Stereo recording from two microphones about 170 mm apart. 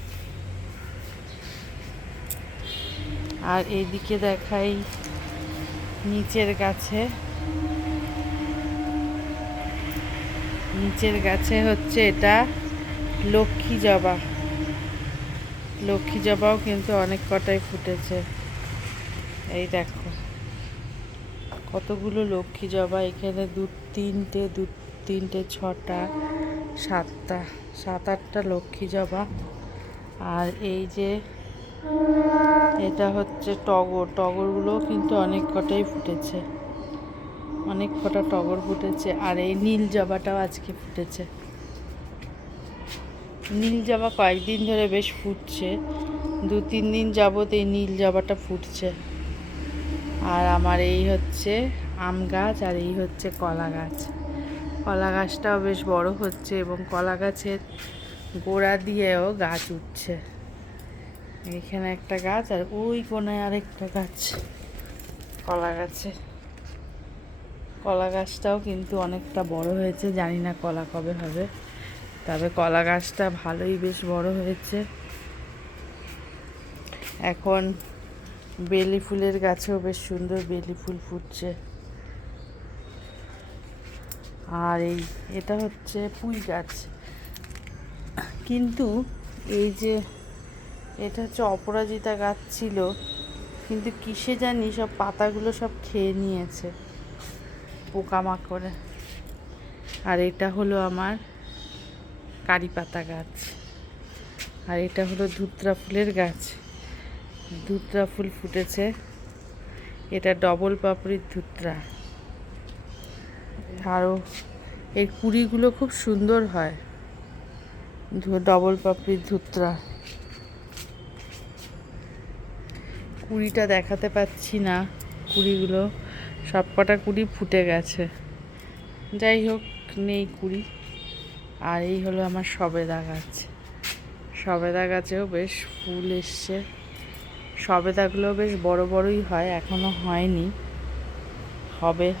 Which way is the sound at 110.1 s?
5° left (ahead or behind).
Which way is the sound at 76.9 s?
15° left (ahead or behind).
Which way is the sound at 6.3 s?
5° left (ahead or behind).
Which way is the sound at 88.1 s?
10° left (ahead or behind).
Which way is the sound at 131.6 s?
5° right (ahead or behind).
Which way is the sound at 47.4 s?
Centre (ahead or behind).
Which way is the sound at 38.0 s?
Centre (ahead or behind).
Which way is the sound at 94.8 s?
10° left (ahead or behind).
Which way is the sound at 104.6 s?
5° right (ahead or behind).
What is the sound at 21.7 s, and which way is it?
Speech, 5° left (ahead or behind).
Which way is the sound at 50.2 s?
Centre (ahead or behind).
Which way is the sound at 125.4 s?
5° right (ahead or behind).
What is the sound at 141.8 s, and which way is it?
Speech, 10° right (ahead or behind).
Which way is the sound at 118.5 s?
15° left (ahead or behind).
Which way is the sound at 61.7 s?
10° left (ahead or behind).